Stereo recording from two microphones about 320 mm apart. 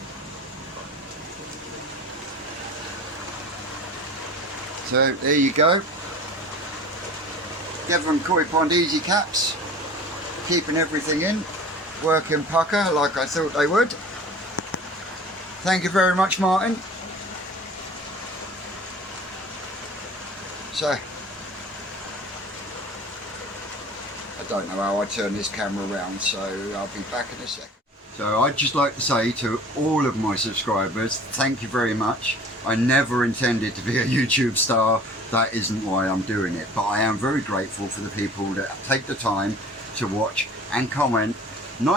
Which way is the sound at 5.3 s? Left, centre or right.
Centre.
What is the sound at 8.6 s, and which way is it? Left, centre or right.
Speech, centre.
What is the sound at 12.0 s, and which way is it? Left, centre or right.
Speech, centre.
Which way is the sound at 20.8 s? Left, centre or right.
Centre.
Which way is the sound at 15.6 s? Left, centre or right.
Centre.